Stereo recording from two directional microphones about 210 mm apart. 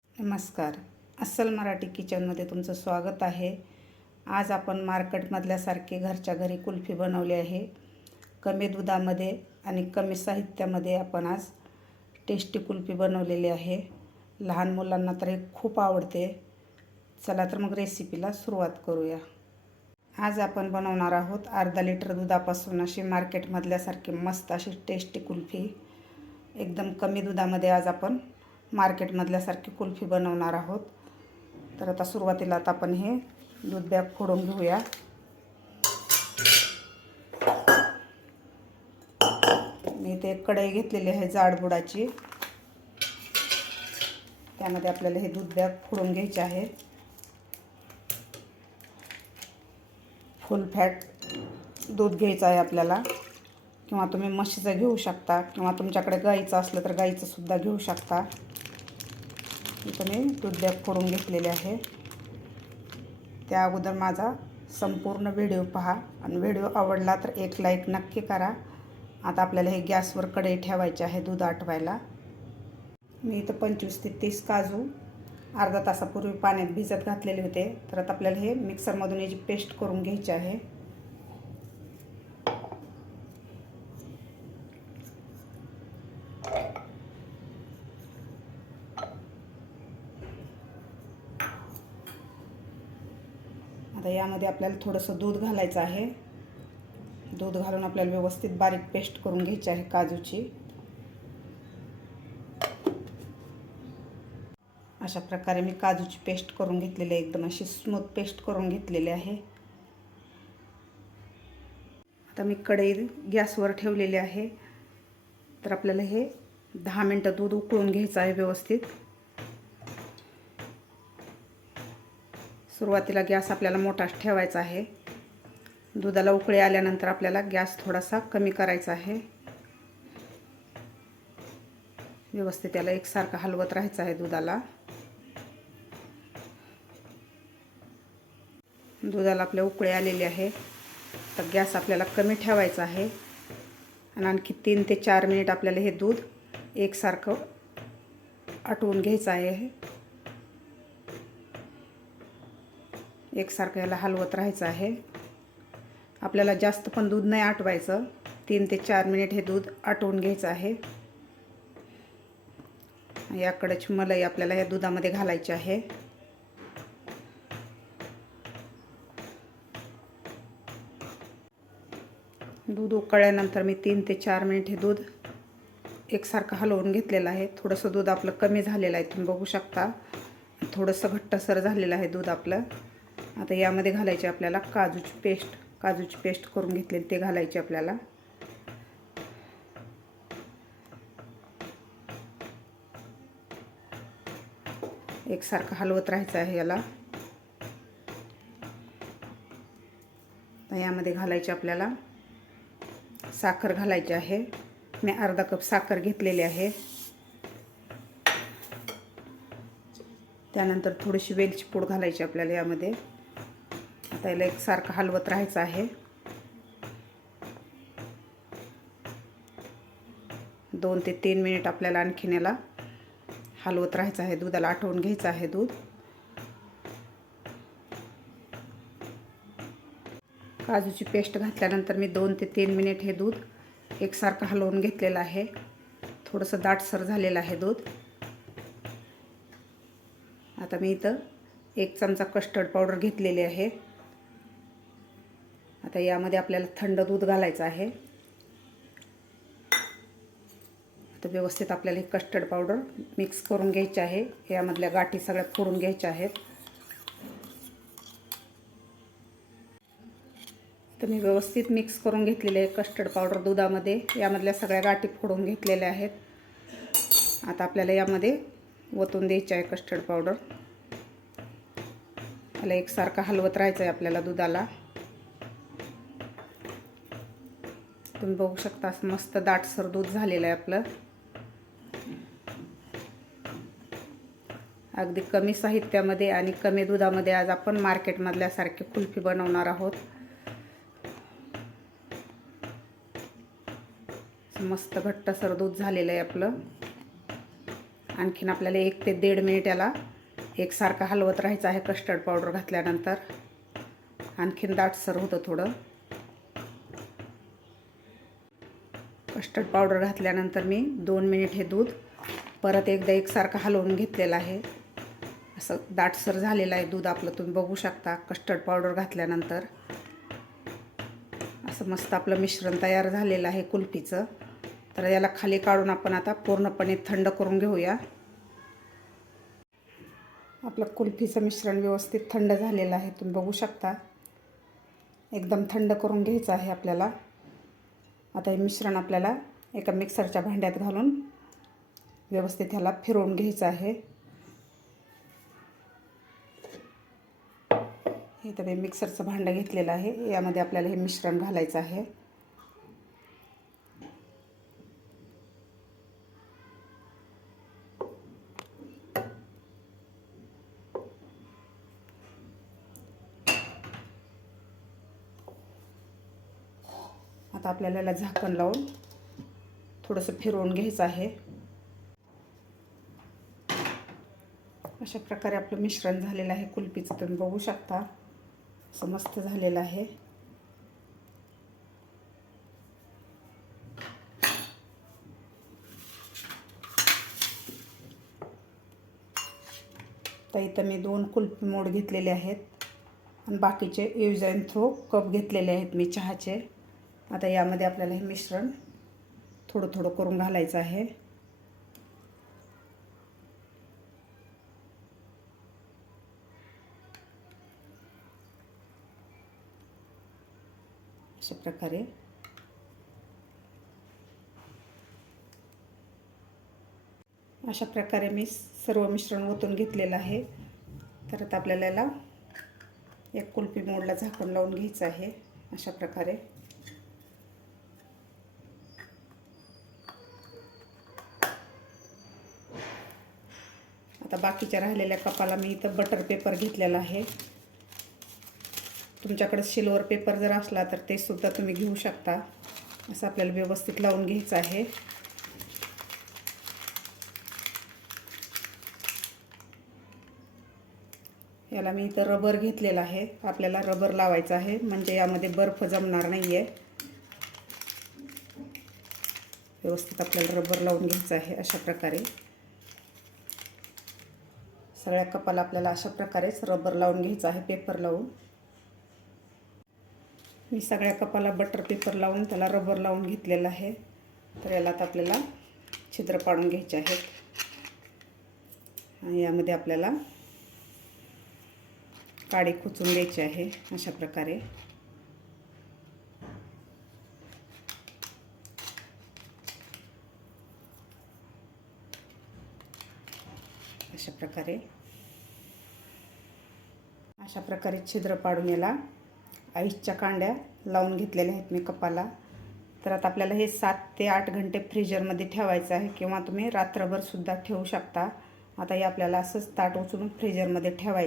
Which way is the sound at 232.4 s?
5° right (ahead or behind).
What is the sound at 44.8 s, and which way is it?
Speech, 15° right (ahead or behind).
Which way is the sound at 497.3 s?
20° right (ahead or behind).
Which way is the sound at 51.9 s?
15° right (ahead or behind).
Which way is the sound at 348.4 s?
Centre (ahead or behind).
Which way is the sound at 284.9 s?
5° right (ahead or behind).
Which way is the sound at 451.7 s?
25° right (ahead or behind).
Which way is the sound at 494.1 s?
40° right (ahead or behind).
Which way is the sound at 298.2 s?
5° right (ahead or behind).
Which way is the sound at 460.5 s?
20° right (ahead or behind).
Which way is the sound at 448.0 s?
20° right (ahead or behind).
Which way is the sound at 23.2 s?
Centre (ahead or behind).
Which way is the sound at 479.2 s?
35° right (ahead or behind).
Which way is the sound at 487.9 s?
20° right (ahead or behind).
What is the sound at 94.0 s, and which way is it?
Speech, 25° right (ahead or behind).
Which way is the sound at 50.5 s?
10° right (ahead or behind).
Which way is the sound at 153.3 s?
5° left (ahead or behind).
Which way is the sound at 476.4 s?
45° right (ahead or behind).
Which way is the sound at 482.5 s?
35° right (ahead or behind).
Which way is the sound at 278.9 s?
5° right (ahead or behind).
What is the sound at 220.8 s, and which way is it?
Speech, centre (ahead or behind).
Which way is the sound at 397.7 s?
15° right (ahead or behind).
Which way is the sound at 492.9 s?
20° right (ahead or behind).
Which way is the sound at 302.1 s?
5° right (ahead or behind).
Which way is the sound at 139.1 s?
Centre (ahead or behind).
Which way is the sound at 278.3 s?
10° right (ahead or behind).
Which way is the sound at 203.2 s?
5° right (ahead or behind).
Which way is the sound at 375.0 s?
5° right (ahead or behind).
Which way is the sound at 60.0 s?
10° right (ahead or behind).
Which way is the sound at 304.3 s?
5° right (ahead or behind).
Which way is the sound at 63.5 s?
Centre (ahead or behind).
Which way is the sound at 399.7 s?
30° right (ahead or behind).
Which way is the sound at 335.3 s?
20° right (ahead or behind).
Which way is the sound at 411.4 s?
25° right (ahead or behind).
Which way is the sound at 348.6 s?
Centre (ahead or behind).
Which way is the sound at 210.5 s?
25° left (ahead or behind).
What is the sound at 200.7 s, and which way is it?
Speech, 15° left (ahead or behind).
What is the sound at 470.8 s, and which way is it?
Speech, 35° right (ahead or behind).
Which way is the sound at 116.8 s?
5° left (ahead or behind).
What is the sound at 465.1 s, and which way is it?
Speech, 25° right (ahead or behind).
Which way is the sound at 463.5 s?
20° right (ahead or behind).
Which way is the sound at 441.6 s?
35° right (ahead or behind).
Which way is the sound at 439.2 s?
35° right (ahead or behind).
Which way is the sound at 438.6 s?
30° right (ahead or behind).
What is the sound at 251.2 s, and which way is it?
Speech, centre (ahead or behind).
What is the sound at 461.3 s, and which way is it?
Speech, 30° right (ahead or behind).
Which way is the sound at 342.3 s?
15° right (ahead or behind).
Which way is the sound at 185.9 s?
10° right (ahead or behind).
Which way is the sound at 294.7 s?
Centre (ahead or behind).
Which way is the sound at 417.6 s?
30° right (ahead or behind).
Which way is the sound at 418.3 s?
30° right (ahead or behind).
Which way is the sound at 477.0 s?
15° right (ahead or behind).